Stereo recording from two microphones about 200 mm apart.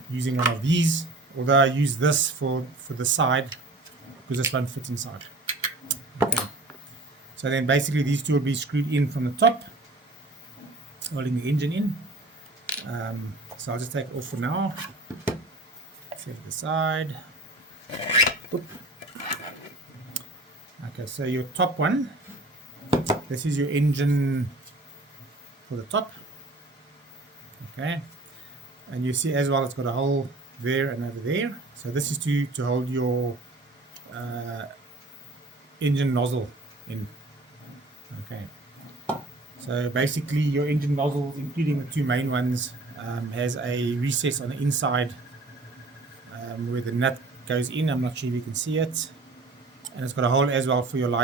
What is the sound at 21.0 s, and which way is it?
Speech, 65° right (ahead or behind).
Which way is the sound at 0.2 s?
65° right (ahead or behind).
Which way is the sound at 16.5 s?
70° right (ahead or behind).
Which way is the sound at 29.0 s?
70° right (ahead or behind).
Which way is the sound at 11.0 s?
60° right (ahead or behind).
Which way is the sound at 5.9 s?
70° right (ahead or behind).